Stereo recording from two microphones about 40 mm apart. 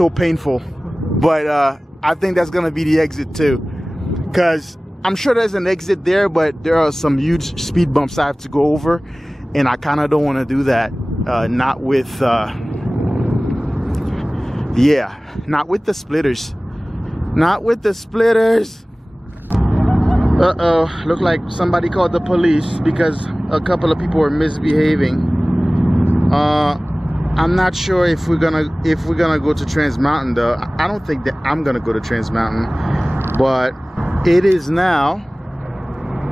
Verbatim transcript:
little painful, but uh, I think that's gonna be the exit too, because I'm sure there's an exit there, but there are some huge speed bumps I have to go over, and I kind of don't want to do that. Uh, not with, uh, yeah, not with the splitters. Not with the splitters. Uh-oh, looked like somebody called the police because a couple of people were misbehaving. Uh, I'm not sure if we're gonna if we're gonna go to Trans Mountain though. I don't think that I'm gonna go to Trans Mountain, but it is now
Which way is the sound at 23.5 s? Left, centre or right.
Centre.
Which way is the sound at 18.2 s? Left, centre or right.
Centre.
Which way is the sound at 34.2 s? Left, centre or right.
Centre.